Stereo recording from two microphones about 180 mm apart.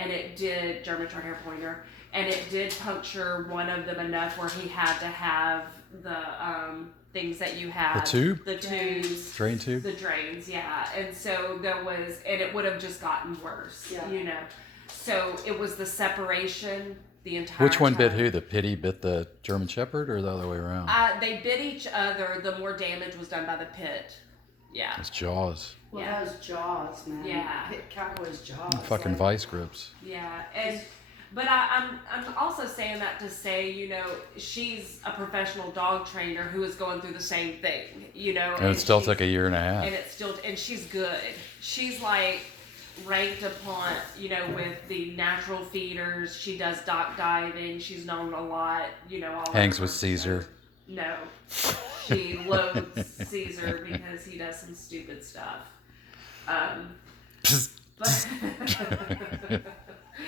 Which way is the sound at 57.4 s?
30° right (ahead or behind).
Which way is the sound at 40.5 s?
20° right (ahead or behind).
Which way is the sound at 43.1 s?
20° right (ahead or behind).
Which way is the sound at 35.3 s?
20° right (ahead or behind).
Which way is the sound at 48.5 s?
20° right (ahead or behind).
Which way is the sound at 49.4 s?
30° right (ahead or behind).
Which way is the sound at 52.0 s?
30° right (ahead or behind).